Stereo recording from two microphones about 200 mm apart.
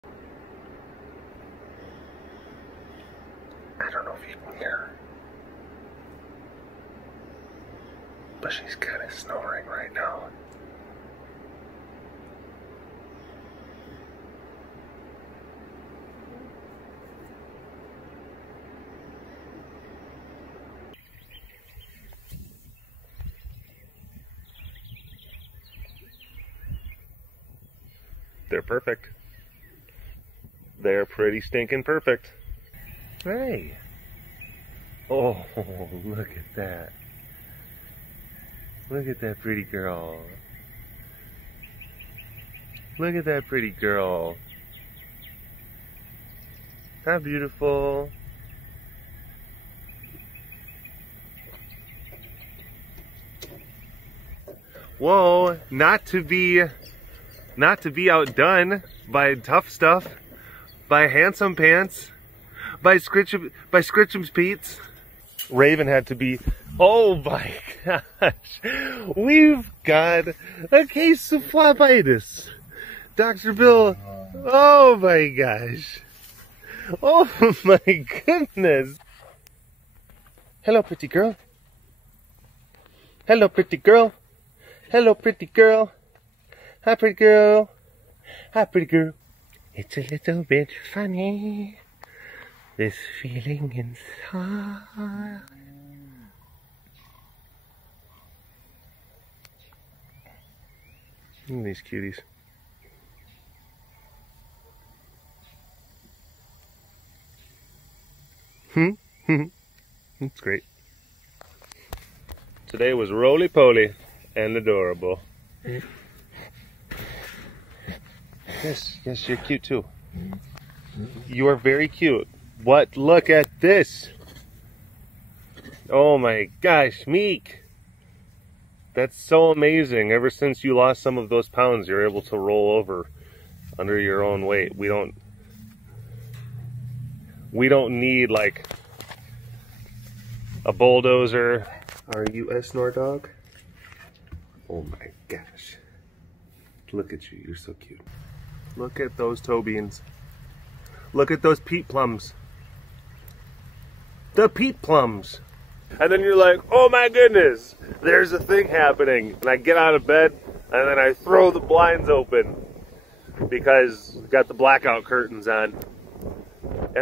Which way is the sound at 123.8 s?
25° left (ahead or behind).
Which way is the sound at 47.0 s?
10° right (ahead or behind).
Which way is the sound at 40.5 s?
75° left (ahead or behind).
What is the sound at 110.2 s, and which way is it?
Speech, 5° left (ahead or behind).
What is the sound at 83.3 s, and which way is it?
Speech, 5° right (ahead or behind).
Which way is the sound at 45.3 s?
75° left (ahead or behind).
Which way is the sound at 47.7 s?
10° right (ahead or behind).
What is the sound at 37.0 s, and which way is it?
Vehicle, 80° left.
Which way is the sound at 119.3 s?
10° left (ahead or behind).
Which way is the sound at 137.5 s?
10° right (ahead or behind).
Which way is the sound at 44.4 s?
80° left.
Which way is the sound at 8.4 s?
Centre (ahead or behind).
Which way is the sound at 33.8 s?
75° left (ahead or behind).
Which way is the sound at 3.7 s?
Centre (ahead or behind).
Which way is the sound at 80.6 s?
5° right (ahead or behind).